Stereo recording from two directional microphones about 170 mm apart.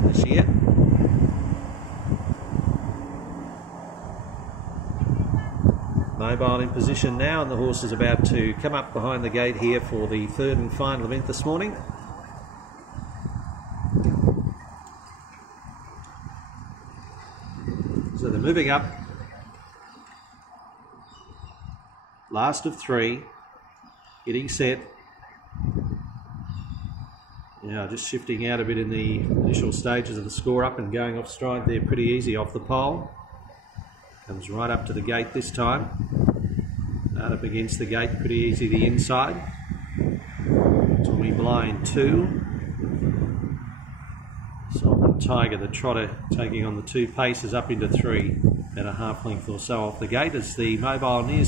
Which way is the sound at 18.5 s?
15° right (ahead or behind).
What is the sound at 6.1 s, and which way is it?
Speech, 15° right (ahead or behind).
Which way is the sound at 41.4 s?
10° right (ahead or behind).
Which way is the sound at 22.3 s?
15° right (ahead or behind).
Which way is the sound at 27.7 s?
20° right (ahead or behind).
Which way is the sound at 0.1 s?
15° right (ahead or behind).